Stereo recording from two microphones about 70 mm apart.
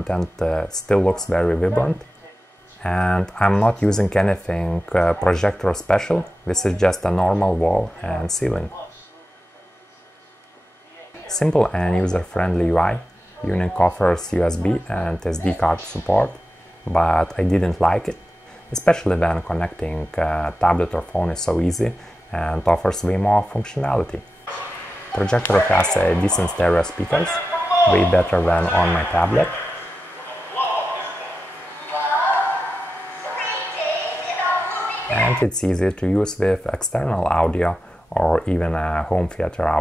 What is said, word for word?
and uh, still looks very vibrant. And I'm not using anything uh, projector special. This is just a normal wall and ceiling. Simple and user-friendly U I. Yuneec offers U S B and S D card support, but I didn't like it, especially when connecting a tablet or phone is so easy and offers way more functionality. Projector has a decent stereo speakers, way better than on my tablet. And it's easy to use with external audio or even a home theater audio.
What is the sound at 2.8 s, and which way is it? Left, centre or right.
Speech, centre.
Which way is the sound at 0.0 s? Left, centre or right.
Centre.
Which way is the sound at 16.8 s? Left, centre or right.
Centre.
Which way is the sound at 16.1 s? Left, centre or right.
Left.